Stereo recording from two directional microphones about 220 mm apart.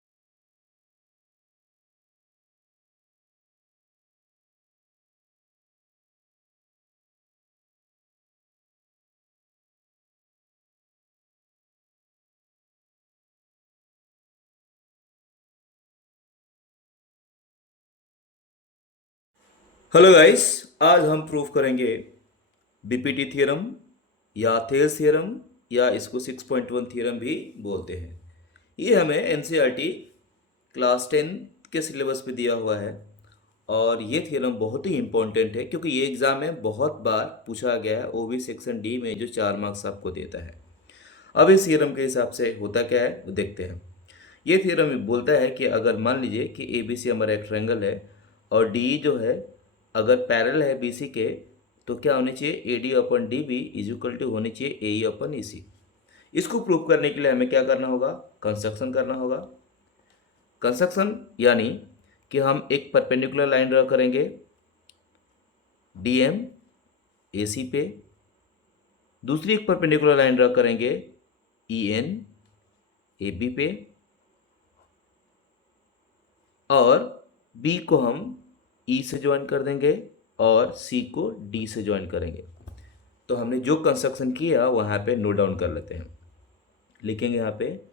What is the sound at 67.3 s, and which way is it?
Speech, 60° left (ahead or behind).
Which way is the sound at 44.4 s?
55° left (ahead or behind).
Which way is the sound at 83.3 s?
55° left (ahead or behind).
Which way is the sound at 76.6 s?
60° left (ahead or behind).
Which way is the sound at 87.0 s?
55° left (ahead or behind).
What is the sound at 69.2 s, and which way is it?
Speech, 60° left (ahead or behind).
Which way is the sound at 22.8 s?
55° left (ahead or behind).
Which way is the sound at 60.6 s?
55° left (ahead or behind).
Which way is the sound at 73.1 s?
60° left (ahead or behind).